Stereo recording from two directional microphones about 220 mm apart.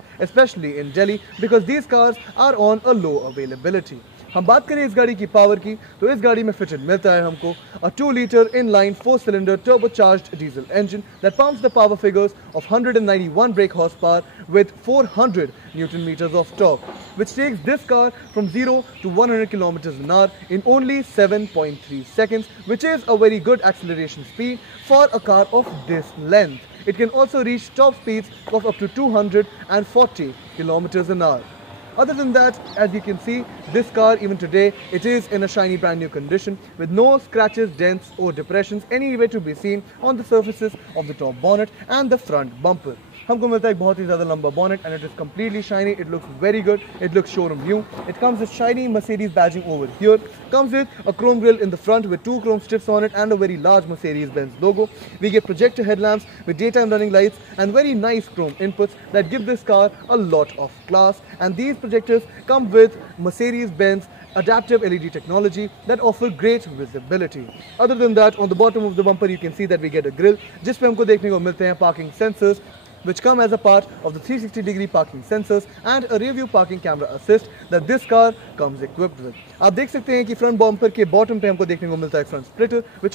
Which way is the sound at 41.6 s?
50° right (ahead or behind).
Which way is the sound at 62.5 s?
50° right (ahead or behind).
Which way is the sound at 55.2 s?
50° right (ahead or behind).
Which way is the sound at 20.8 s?
50° right (ahead or behind).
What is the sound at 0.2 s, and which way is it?
A man's voice, 50° right (ahead or behind).